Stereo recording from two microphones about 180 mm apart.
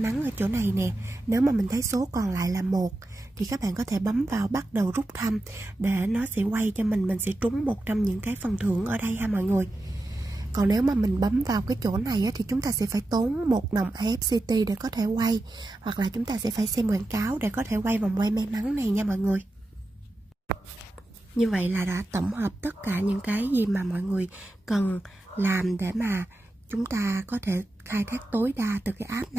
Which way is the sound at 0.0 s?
15° right (ahead or behind).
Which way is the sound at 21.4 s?
10° right (ahead or behind).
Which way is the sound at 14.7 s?
20° right (ahead or behind).